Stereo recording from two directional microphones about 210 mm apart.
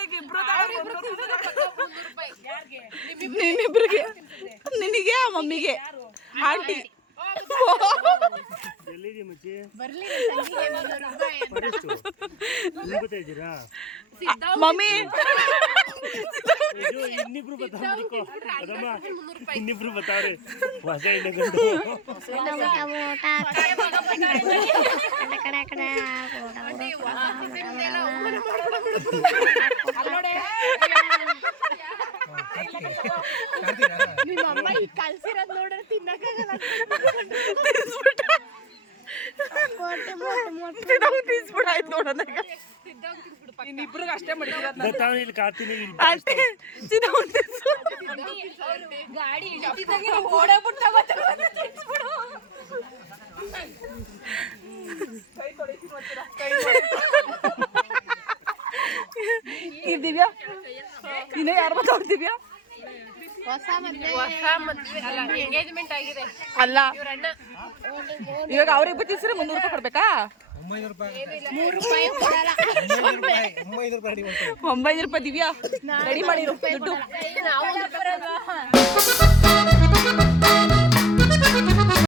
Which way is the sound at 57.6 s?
Centre (ahead or behind).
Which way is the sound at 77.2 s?
15° left (ahead or behind).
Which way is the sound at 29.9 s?
25° left (ahead or behind).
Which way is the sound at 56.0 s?
Centre (ahead or behind).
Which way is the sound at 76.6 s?
25° right (ahead or behind).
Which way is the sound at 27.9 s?
45° right (ahead or behind).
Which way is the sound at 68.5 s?
10° right (ahead or behind).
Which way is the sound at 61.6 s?
10° right (ahead or behind).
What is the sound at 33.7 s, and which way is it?
Fowl, 5° left (ahead or behind).